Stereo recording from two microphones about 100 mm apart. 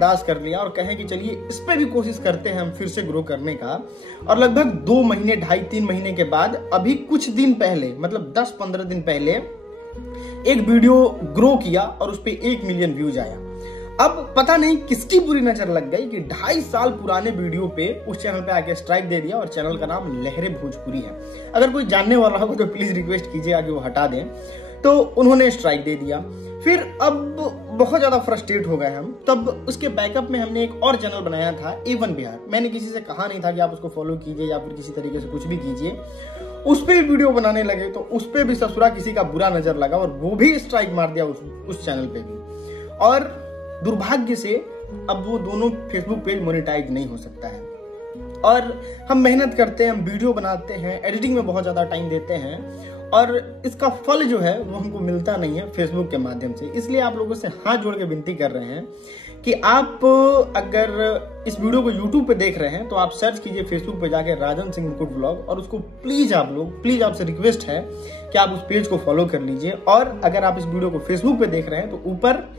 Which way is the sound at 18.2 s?
55° right (ahead or behind).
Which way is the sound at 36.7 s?
50° right (ahead or behind).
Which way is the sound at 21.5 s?
45° right (ahead or behind).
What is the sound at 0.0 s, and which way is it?
A man's voice, 45° right (ahead or behind).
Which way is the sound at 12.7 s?
45° right (ahead or behind).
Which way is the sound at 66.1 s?
45° right (ahead or behind).